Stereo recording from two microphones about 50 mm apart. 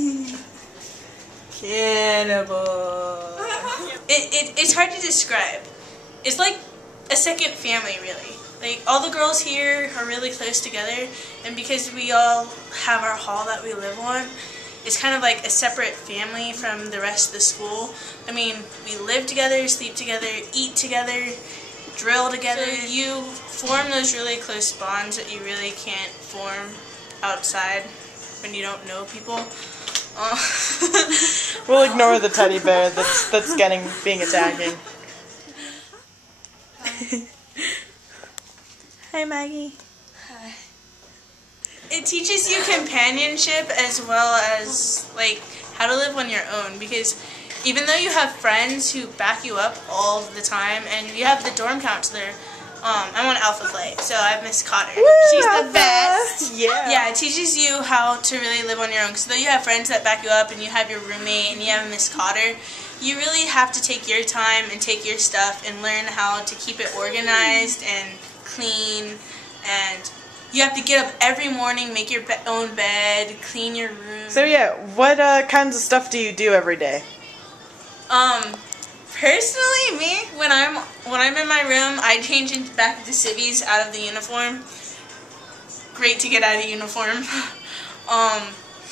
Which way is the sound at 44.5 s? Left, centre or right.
Centre.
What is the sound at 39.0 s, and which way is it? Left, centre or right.
A woman's voice, right.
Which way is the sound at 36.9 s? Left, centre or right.
Right.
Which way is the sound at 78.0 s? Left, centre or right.
Centre.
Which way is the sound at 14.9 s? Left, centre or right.
Centre.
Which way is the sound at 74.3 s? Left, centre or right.
Right.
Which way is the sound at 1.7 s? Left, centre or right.
Right.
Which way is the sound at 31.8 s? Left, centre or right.
Right.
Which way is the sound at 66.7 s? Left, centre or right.
Centre.